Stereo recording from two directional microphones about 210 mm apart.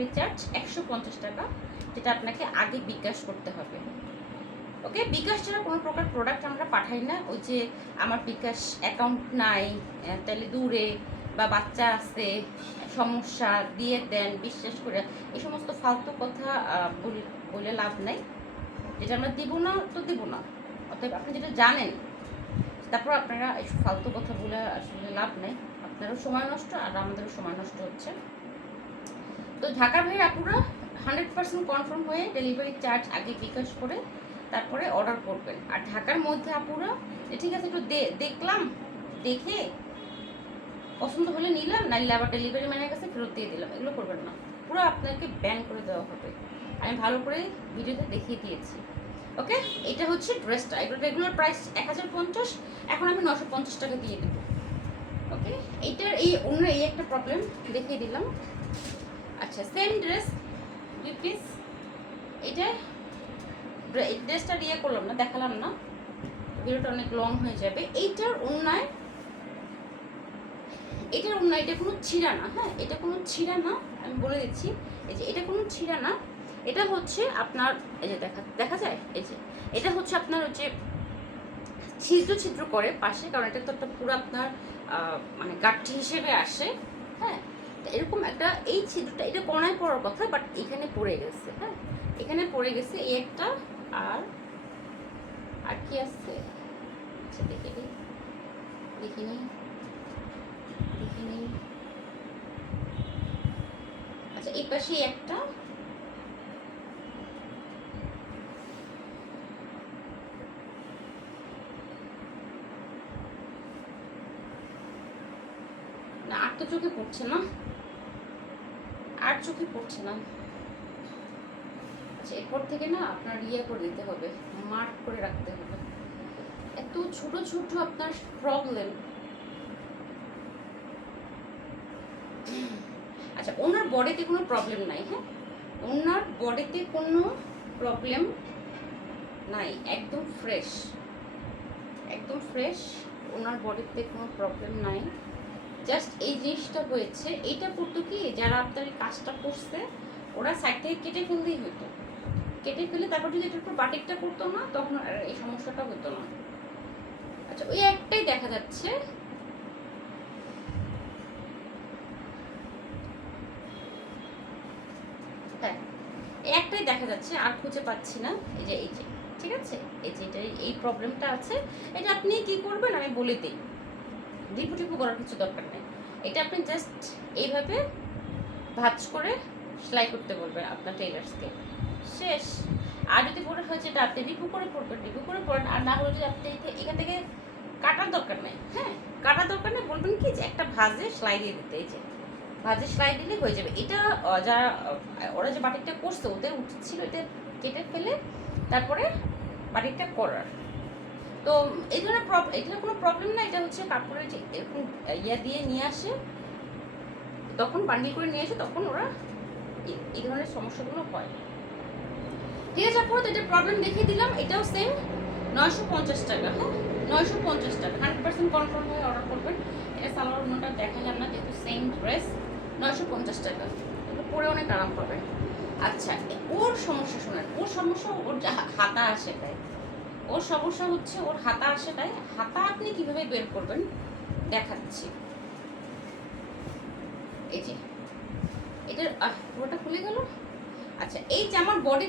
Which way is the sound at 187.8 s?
15° left (ahead or behind).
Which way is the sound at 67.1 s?
15° left (ahead or behind).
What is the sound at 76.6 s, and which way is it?
A woman's voice, 10° left (ahead or behind).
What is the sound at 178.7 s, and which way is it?
A woman's voice, 15° left (ahead or behind).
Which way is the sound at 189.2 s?
15° left (ahead or behind).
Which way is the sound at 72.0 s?
20° left (ahead or behind).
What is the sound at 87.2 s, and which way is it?
A woman's voice, 15° left (ahead or behind).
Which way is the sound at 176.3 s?
15° left (ahead or behind).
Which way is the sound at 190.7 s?
15° left (ahead or behind).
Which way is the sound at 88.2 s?
15° left (ahead or behind).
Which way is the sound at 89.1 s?
10° left (ahead or behind).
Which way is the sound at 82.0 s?
10° left (ahead or behind).